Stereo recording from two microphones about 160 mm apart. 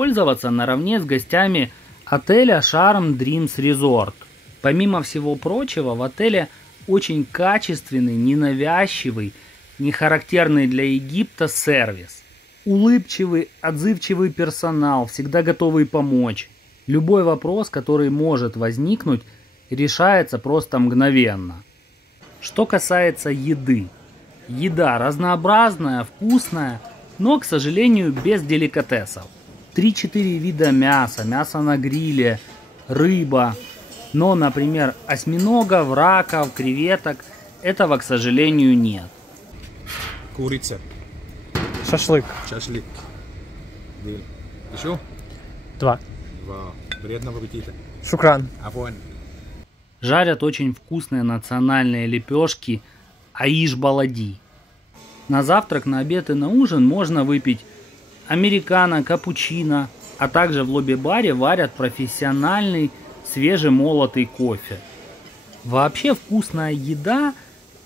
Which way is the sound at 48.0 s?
20° left (ahead or behind).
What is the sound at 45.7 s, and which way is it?
Speech, 25° left (ahead or behind).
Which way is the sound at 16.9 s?
25° left (ahead or behind).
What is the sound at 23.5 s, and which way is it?
Speech, 10° left (ahead or behind).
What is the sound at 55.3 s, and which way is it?
Speech, 15° left (ahead or behind).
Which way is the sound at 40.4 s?
45° right (ahead or behind).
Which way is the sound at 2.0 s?
25° left (ahead or behind).